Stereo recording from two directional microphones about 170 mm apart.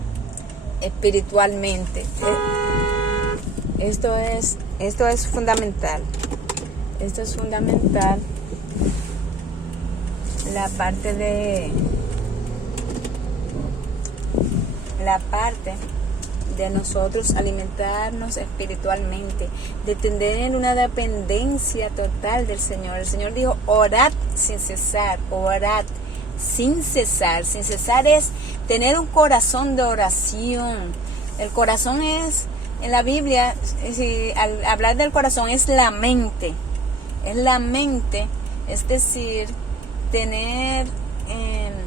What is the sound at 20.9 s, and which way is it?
A woman's voice, 25° left (ahead or behind).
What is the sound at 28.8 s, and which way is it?
A woman's voice, 25° left (ahead or behind).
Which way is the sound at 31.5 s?
25° left (ahead or behind).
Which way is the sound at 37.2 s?
20° left (ahead or behind).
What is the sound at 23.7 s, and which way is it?
A woman's voice, 25° left (ahead or behind).